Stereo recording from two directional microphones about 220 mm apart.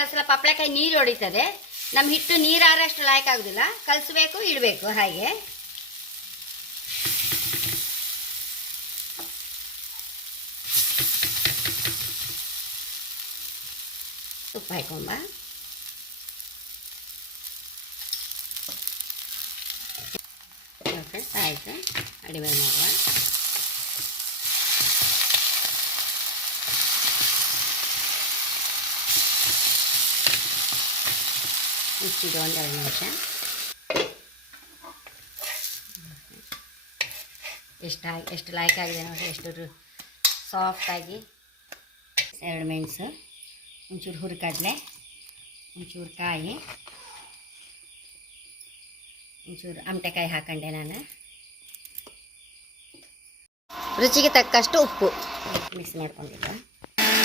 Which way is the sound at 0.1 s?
30° left (ahead or behind).